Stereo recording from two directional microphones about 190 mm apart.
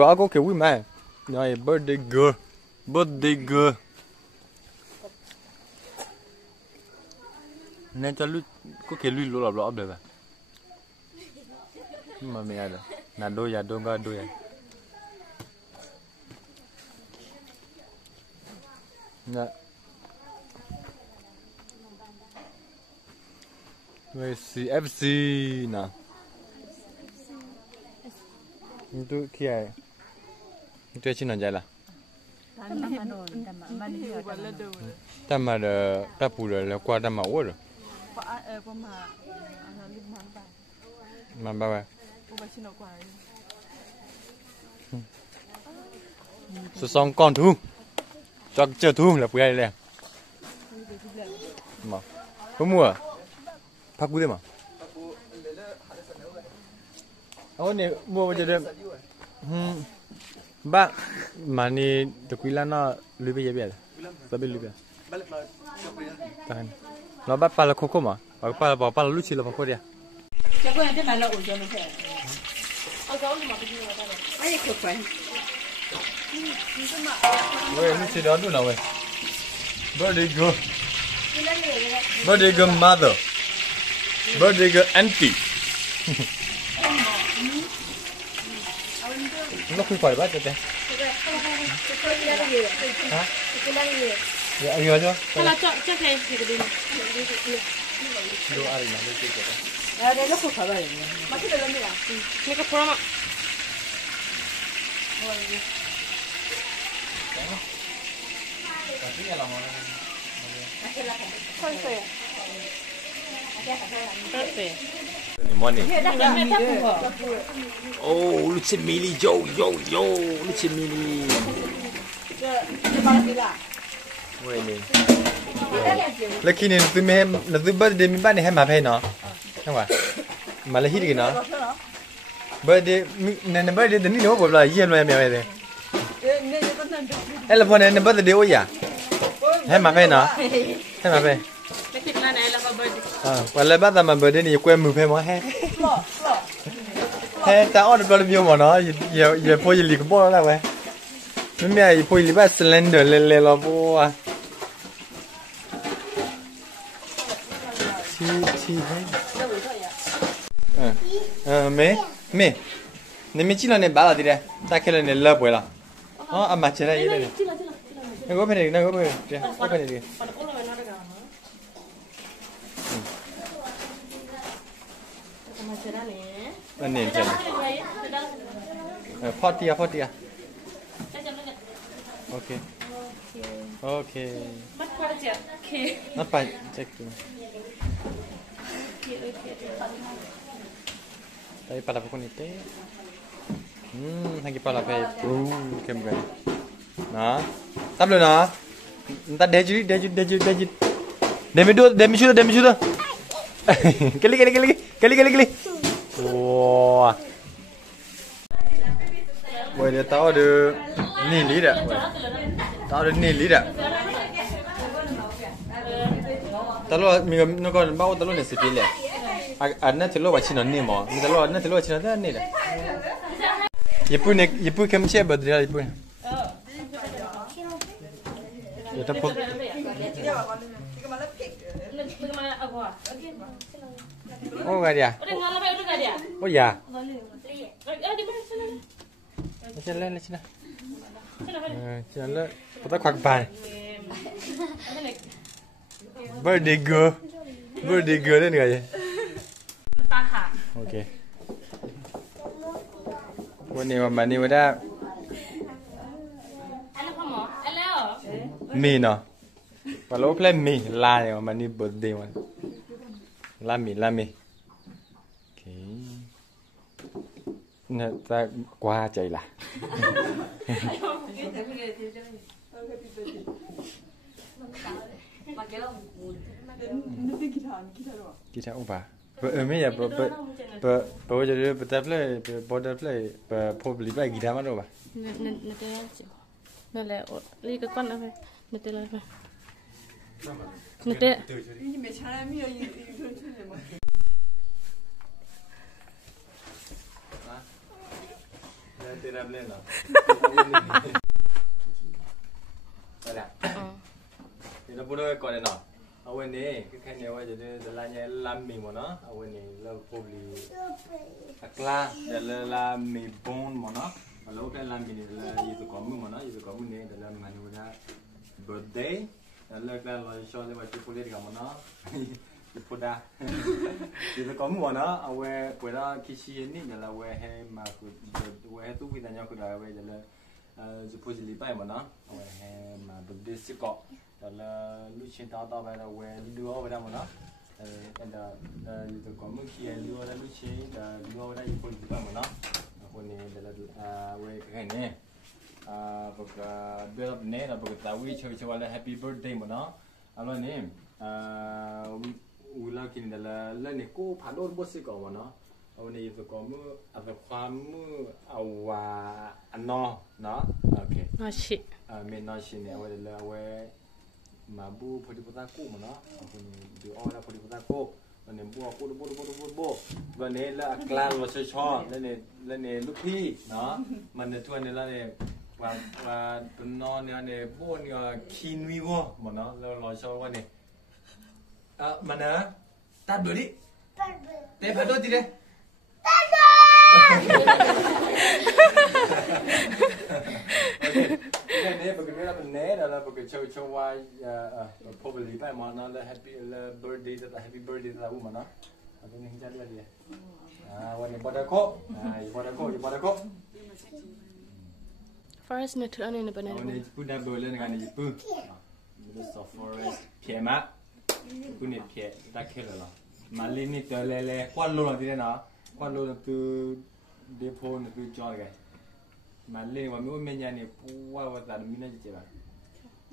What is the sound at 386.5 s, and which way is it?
Child singing, 5° right (ahead or behind).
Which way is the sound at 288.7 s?
30° right (ahead or behind).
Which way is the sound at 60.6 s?
5° right (ahead or behind).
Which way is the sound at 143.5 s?
Centre (ahead or behind).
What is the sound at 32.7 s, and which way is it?
Speech, centre (ahead or behind).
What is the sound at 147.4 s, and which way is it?
Speech, centre (ahead or behind).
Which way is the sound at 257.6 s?
25° left (ahead or behind).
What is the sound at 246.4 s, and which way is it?
A man's voice, centre (ahead or behind).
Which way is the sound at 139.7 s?
Centre (ahead or behind).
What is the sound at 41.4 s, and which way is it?
Speech, 5° left (ahead or behind).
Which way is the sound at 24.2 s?
Centre (ahead or behind).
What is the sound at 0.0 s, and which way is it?
Speech, 10° left (ahead or behind).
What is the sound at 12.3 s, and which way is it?
A man's voice, 15° right (ahead or behind).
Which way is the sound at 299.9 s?
15° right (ahead or behind).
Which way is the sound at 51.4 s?
5° left (ahead or behind).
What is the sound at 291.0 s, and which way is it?
Speech, 20° right (ahead or behind).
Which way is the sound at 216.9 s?
Centre (ahead or behind).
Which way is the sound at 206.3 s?
10° right (ahead or behind).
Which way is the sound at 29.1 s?
15° left (ahead or behind).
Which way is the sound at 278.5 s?
Centre (ahead or behind).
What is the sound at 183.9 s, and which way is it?
Speech, 5° left (ahead or behind).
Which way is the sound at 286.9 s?
20° left (ahead or behind).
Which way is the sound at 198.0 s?
5° left (ahead or behind).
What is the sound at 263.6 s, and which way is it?
A man's voice, centre (ahead or behind).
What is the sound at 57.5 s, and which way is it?
Speech, 20° right (ahead or behind).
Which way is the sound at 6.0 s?
10° right (ahead or behind).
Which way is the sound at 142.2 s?
55° left (ahead or behind).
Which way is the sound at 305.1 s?
5° right (ahead or behind).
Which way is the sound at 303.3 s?
5° right (ahead or behind).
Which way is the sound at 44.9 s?
20° left (ahead or behind).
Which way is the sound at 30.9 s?
Centre (ahead or behind).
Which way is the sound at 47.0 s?
Centre (ahead or behind).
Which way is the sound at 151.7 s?
Centre (ahead or behind).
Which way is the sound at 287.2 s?
5° left (ahead or behind).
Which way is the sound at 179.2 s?
5° left (ahead or behind).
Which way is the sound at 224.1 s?
Centre (ahead or behind).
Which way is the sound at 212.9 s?
Centre (ahead or behind).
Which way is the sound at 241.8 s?
5° left (ahead or behind).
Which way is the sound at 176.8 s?
5° left (ahead or behind).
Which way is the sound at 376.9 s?
60° right (ahead or behind).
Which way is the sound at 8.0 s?
15° right (ahead or behind).